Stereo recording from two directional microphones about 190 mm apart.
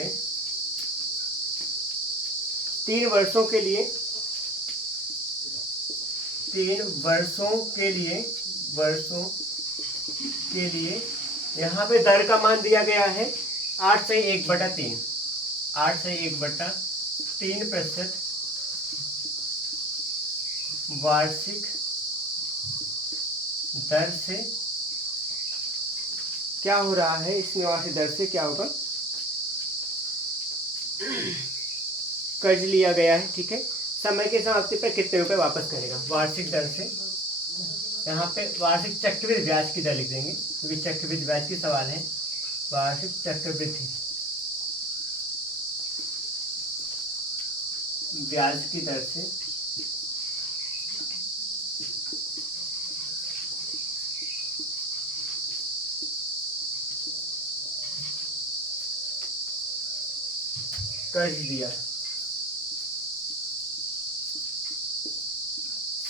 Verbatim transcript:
तीन वर्षों के लिए तीन वर्षों के लिए वर्षों के लिए यहाँ पे दर का मान दिया गया है आठ से एक बटा तीन आठ से एक बटा तीन प्रतिशत वार्षिक दर से क्या हो रहा है, इस निवासी दर से क्या होगा, कर्ज लिया गया है। ठीक है, समय की समाप्ति पर कितने रुपए वापस करेगा, वार्षिक दर से। यहाँ पे वार्षिक चक्रवृद्धि ब्याज की दर लिख देंगे क्योंकि चक्रवृद्धि ब्याज की सवाल है। वार्षिक चक्रवृद्धि ब्याज की दर से कर्ज दिया।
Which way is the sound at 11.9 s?
10° left (ahead or behind).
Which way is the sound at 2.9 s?
10° right (ahead or behind).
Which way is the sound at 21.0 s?
Centre (ahead or behind).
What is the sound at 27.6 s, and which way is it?
Cricket, 20° right (ahead or behind).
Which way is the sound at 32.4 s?
5° right (ahead or behind).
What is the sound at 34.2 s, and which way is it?
Cricket, 10° right (ahead or behind).